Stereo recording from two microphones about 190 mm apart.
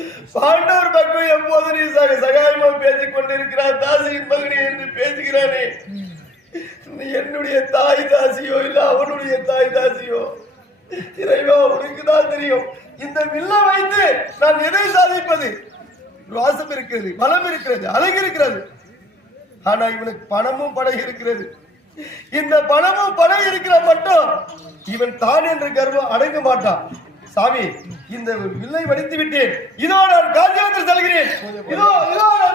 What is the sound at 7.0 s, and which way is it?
A man's voice, 15° left (ahead or behind).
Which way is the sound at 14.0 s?
15° left (ahead or behind).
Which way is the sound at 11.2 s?
15° left (ahead or behind).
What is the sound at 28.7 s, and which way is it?
A man's voice, 15° left (ahead or behind).